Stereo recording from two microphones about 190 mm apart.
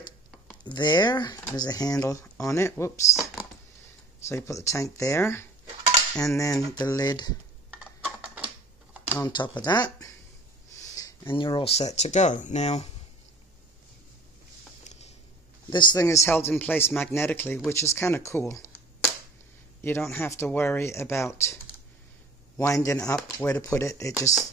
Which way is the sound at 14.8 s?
35° left (ahead or behind).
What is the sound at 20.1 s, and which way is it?
A man's voice, 15° left (ahead or behind).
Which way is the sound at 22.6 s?
15° left (ahead or behind).